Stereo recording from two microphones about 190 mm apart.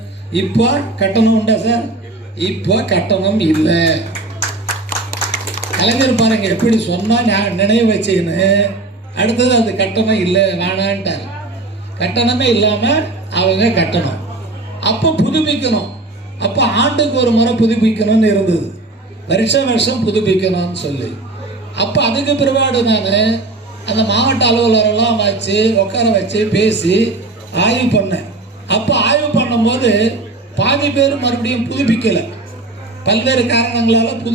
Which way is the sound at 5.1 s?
50° left (ahead or behind).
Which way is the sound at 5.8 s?
65° left (ahead or behind).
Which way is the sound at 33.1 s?
65° left (ahead or behind).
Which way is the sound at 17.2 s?
65° left (ahead or behind).